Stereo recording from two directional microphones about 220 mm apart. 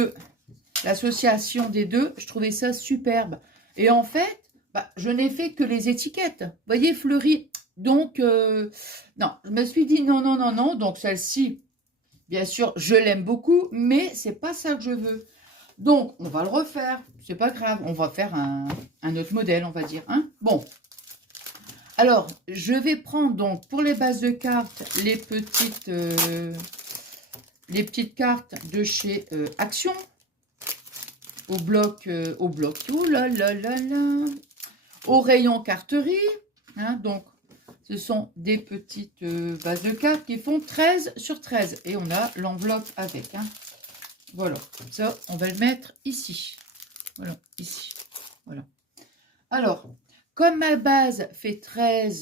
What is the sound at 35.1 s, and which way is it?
Speech, 40° right (ahead or behind).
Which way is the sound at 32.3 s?
40° right (ahead or behind).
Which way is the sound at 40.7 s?
45° right (ahead or behind).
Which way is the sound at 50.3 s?
40° right (ahead or behind).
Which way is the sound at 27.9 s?
45° right (ahead or behind).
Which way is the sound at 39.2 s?
35° right (ahead or behind).